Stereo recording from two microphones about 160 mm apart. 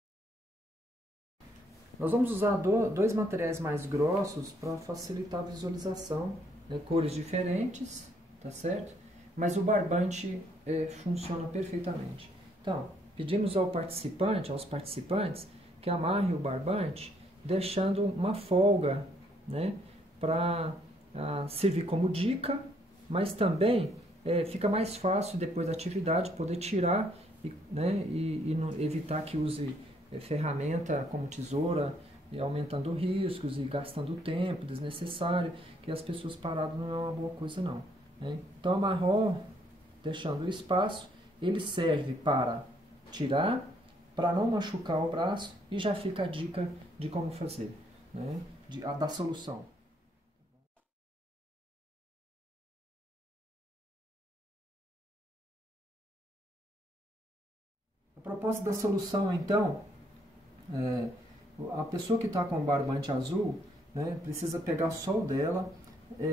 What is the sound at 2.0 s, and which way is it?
Speech, 15° right (ahead or behind).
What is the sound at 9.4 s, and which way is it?
Speech, 45° right (ahead or behind).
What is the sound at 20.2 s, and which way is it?
Speech, 40° right (ahead or behind).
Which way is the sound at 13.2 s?
35° right (ahead or behind).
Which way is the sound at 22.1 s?
35° right (ahead or behind).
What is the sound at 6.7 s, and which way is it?
Speech, 40° right (ahead or behind).